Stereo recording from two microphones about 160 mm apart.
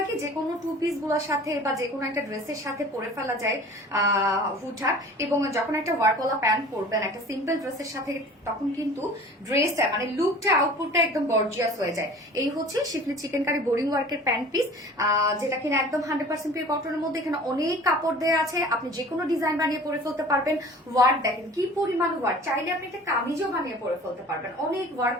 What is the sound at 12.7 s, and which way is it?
A woman's voice, 20° right (ahead or behind).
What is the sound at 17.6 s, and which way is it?
A woman's voice, 20° right (ahead or behind).